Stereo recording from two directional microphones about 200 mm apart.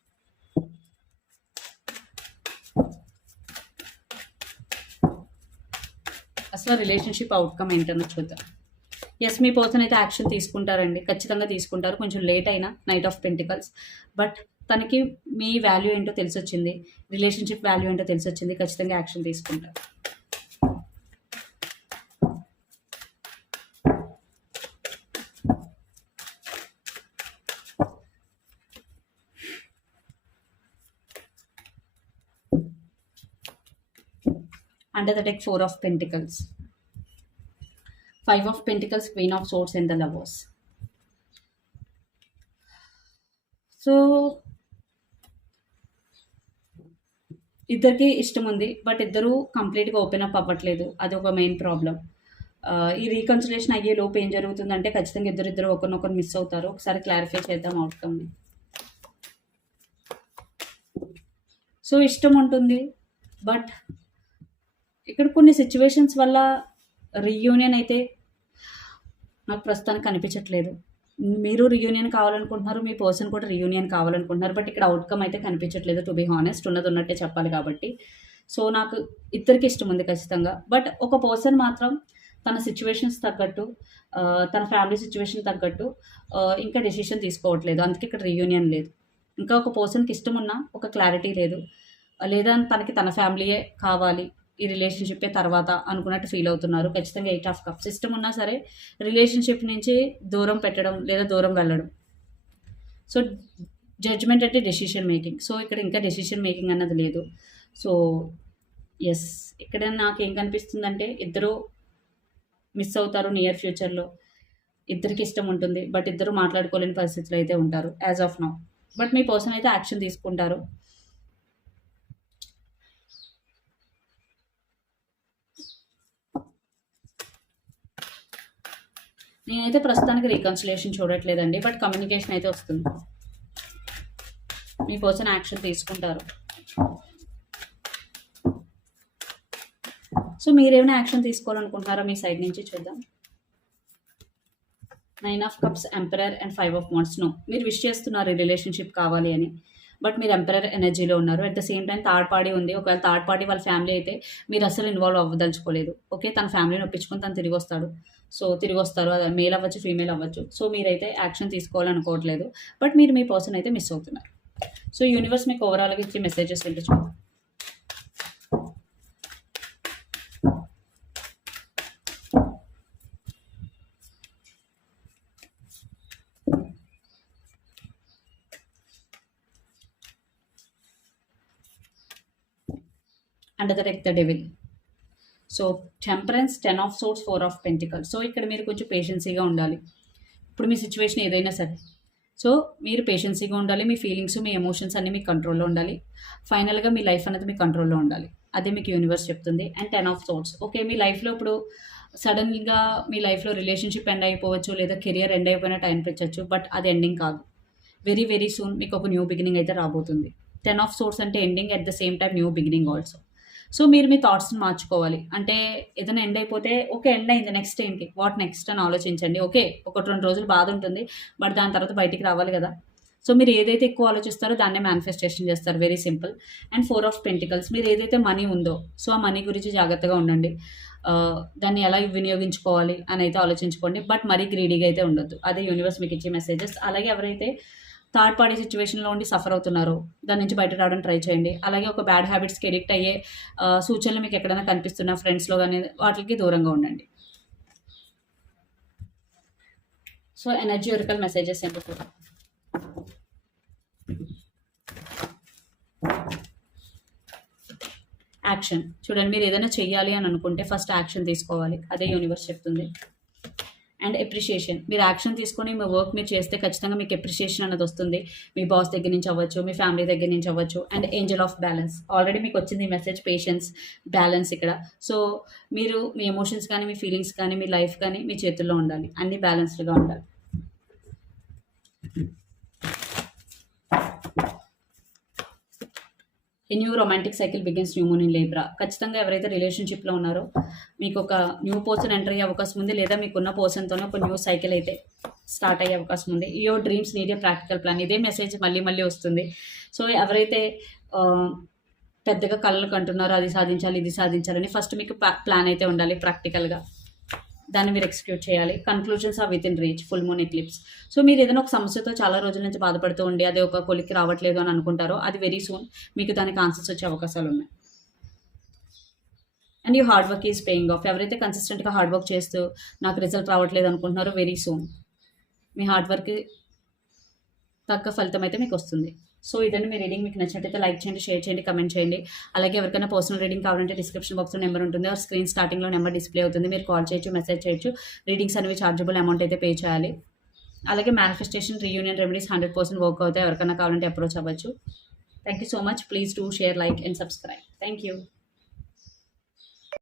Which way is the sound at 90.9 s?
20° left (ahead or behind).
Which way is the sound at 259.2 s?
25° left (ahead or behind).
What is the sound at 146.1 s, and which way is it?
Speech, 25° left (ahead or behind).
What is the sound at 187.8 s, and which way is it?
A woman's voice, 25° left (ahead or behind).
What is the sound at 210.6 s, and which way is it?
A woman's voice, 20° left (ahead or behind).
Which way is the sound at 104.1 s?
25° left (ahead or behind).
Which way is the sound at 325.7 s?
25° left (ahead or behind).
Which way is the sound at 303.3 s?
25° left (ahead or behind).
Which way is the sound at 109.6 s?
20° left (ahead or behind).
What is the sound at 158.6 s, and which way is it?
Speech, 20° left (ahead or behind).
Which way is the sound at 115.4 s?
20° left (ahead or behind).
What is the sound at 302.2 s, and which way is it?
A woman's voice, 25° left (ahead or behind).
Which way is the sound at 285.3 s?
10° left (ahead or behind).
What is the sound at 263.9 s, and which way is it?
A woman's voice, 20° left (ahead or behind).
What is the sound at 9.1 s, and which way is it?
Speech, 20° left (ahead or behind).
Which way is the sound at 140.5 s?
20° left (ahead or behind).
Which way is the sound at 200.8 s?
25° left (ahead or behind).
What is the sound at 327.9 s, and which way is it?
Speech, 25° left (ahead or behind).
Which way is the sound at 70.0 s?
20° left (ahead or behind).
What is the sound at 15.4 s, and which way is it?
Speech, 25° left (ahead or behind).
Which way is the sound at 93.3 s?
25° left (ahead or behind).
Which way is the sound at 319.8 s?
20° left (ahead or behind).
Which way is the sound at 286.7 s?
25° left (ahead or behind).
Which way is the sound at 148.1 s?
20° left (ahead or behind).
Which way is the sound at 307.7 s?
20° left (ahead or behind).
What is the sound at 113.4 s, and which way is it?
A woman's voice, 20° left (ahead or behind).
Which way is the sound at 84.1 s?
25° left (ahead or behind).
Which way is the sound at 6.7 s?
20° left (ahead or behind).